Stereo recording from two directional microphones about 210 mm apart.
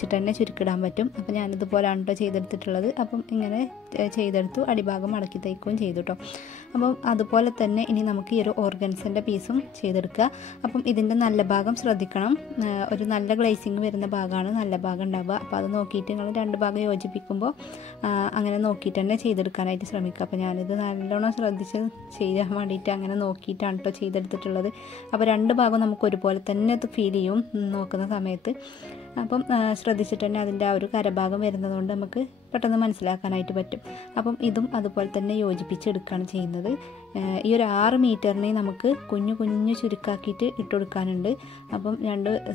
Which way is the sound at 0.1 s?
35° left (ahead or behind).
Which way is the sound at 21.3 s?
30° left (ahead or behind).